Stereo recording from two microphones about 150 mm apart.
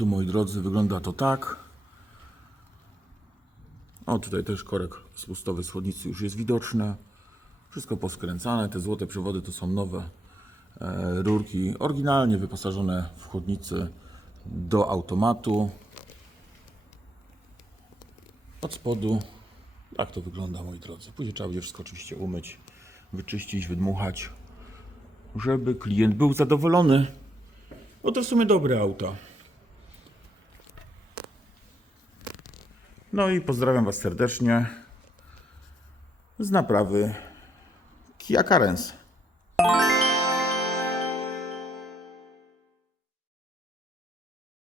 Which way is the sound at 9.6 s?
20° right (ahead or behind).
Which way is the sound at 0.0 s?
25° right (ahead or behind).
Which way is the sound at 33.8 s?
10° left (ahead or behind).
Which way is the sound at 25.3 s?
5° right (ahead or behind).